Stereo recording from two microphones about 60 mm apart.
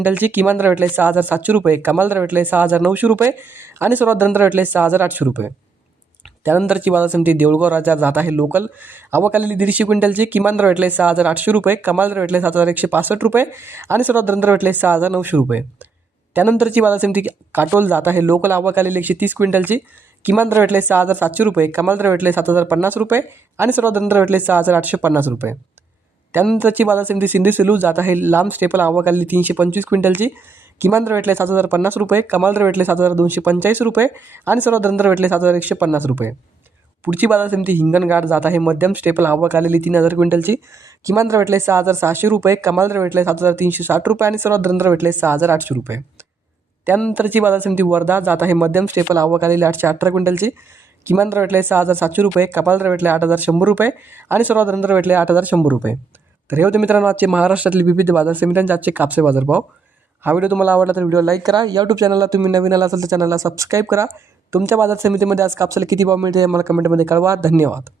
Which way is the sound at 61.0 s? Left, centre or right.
Right.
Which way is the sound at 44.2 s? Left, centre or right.
Right.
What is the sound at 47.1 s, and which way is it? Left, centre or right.
Speech, right.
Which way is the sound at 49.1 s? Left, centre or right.
Right.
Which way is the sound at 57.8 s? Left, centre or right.
Right.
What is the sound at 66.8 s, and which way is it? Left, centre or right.
Speech, right.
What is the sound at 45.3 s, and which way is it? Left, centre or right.
Speech, right.